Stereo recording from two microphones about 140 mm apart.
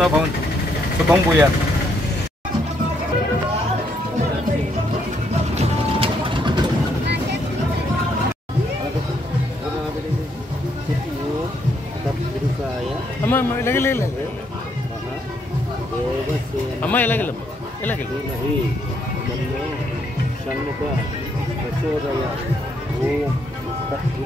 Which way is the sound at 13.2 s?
15° left (ahead or behind).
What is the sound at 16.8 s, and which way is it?
A man's voice, 10° left (ahead or behind).